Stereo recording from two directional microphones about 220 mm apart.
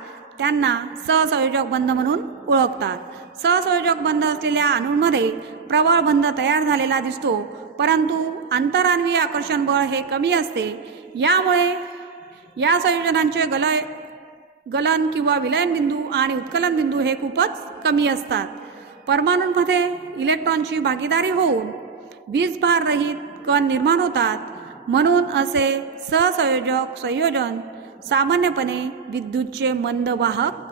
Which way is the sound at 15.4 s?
50° right (ahead or behind).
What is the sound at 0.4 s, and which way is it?
A woman's voice, 50° right (ahead or behind).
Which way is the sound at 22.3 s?
50° right (ahead or behind).